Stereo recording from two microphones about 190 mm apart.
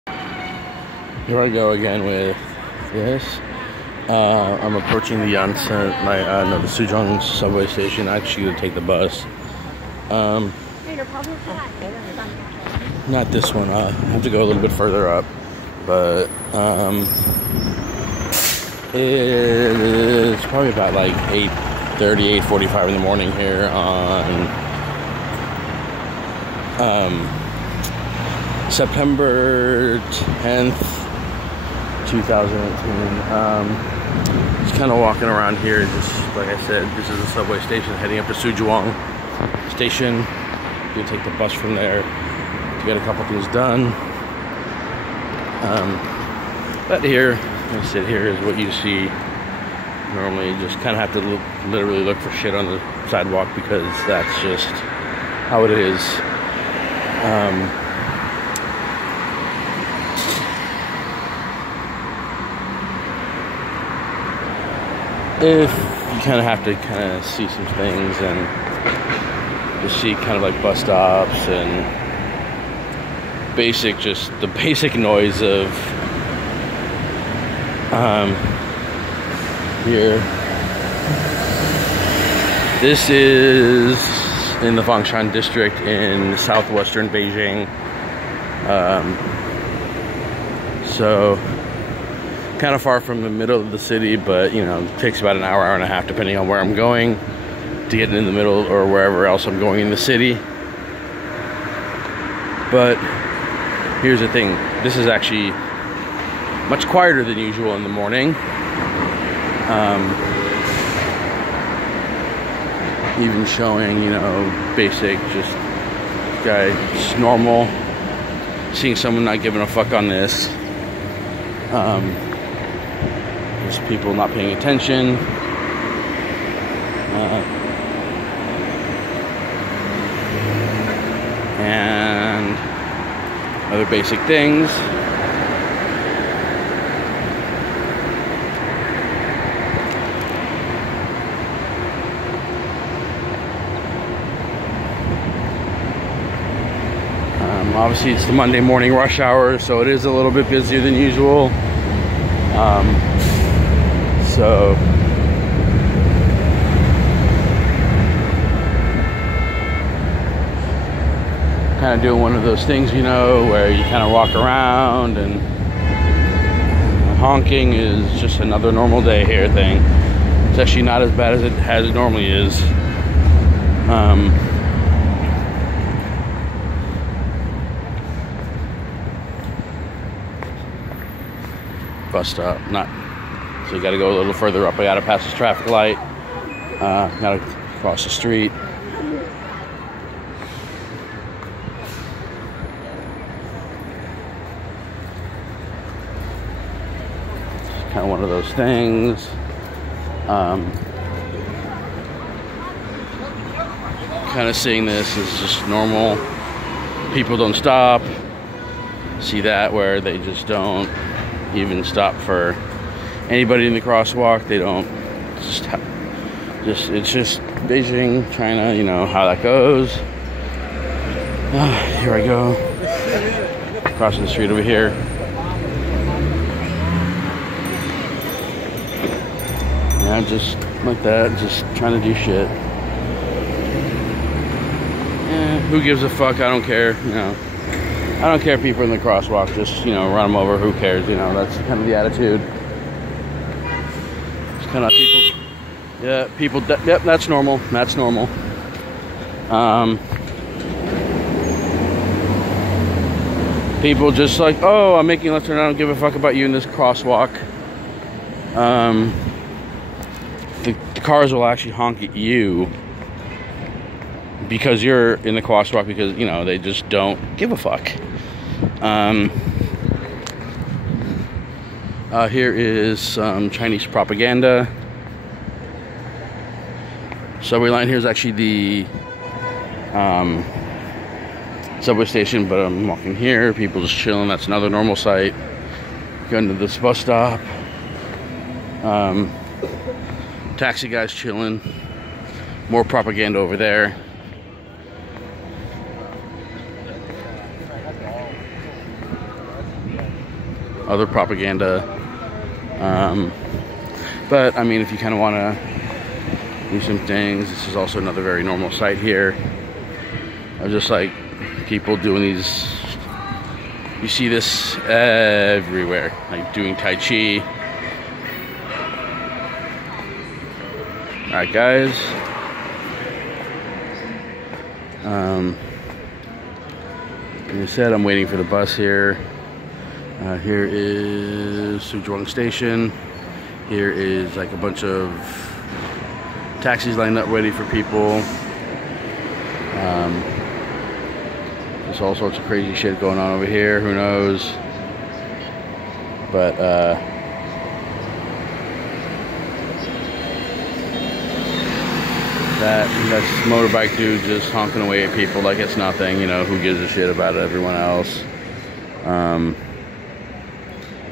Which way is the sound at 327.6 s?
10° right (ahead or behind).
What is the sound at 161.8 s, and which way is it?
Speech, 5° right (ahead or behind).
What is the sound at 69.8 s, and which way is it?
Speech, 5° left (ahead or behind).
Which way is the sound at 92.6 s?
10° right (ahead or behind).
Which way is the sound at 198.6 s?
5° right (ahead or behind).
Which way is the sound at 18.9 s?
20° right (ahead or behind).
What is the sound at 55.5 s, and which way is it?
Speech, 5° left (ahead or behind).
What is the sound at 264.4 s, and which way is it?
Speech, 5° left (ahead or behind).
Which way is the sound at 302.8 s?
5° right (ahead or behind).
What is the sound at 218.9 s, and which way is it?
Speech, 10° right (ahead or behind).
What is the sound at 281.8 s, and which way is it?
Speech, centre (ahead or behind).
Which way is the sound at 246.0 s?
5° left (ahead or behind).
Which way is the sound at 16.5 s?
30° right (ahead or behind).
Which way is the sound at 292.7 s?
5° left (ahead or behind).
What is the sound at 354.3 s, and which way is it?
Speech, 10° left (ahead or behind).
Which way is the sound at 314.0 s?
Centre (ahead or behind).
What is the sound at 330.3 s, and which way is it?
Speech, 10° right (ahead or behind).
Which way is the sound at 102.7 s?
10° right (ahead or behind).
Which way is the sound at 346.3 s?
25° right (ahead or behind).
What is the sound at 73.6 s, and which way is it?
Speech, centre (ahead or behind).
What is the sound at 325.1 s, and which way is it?
Speech, 15° right (ahead or behind).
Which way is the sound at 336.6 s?
Centre (ahead or behind).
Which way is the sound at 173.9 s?
10° right (ahead or behind).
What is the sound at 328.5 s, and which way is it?
Speech, 15° left (ahead or behind).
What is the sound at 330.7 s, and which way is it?
Speech, centre (ahead or behind).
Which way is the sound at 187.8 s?
35° right (ahead or behind).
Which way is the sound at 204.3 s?
Centre (ahead or behind).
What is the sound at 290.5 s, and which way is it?
Speech, centre (ahead or behind).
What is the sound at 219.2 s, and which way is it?
Speech, 10° left (ahead or behind).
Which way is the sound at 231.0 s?
10° left (ahead or behind).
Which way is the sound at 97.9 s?
10° right (ahead or behind).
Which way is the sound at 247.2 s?
15° right (ahead or behind).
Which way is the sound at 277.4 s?
Centre (ahead or behind).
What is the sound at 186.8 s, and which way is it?
Speech, 15° right (ahead or behind).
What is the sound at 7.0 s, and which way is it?
Speech, 30° right (ahead or behind).